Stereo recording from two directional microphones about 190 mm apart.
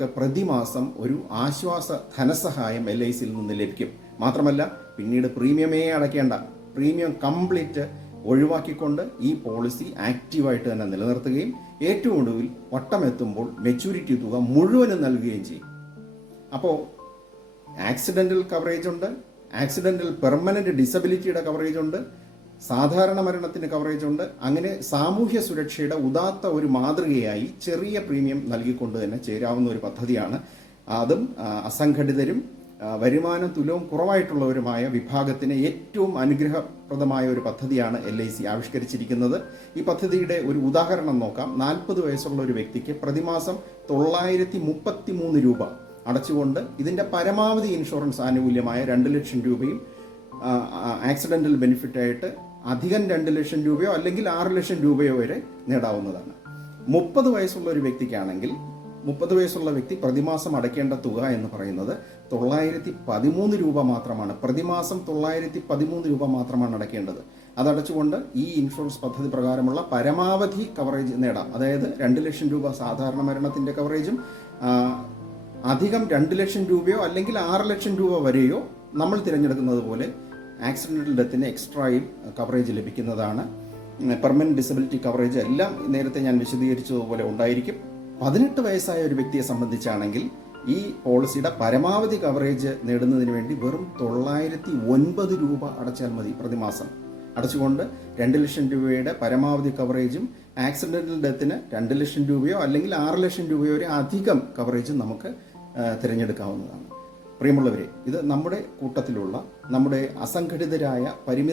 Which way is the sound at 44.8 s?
15° right (ahead or behind).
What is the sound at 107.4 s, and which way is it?
Speech, 15° right (ahead or behind).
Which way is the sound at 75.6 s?
15° right (ahead or behind).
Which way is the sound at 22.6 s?
15° right (ahead or behind).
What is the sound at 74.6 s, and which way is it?
Music, 20° right (ahead or behind).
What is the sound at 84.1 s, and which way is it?
Speech, 15° right (ahead or behind).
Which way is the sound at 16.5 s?
15° right (ahead or behind).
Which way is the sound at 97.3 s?
15° right (ahead or behind).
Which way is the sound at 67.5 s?
15° right (ahead or behind).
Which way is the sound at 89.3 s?
15° right (ahead or behind).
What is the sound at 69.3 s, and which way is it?
Speech, 15° right (ahead or behind).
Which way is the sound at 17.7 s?
15° right (ahead or behind).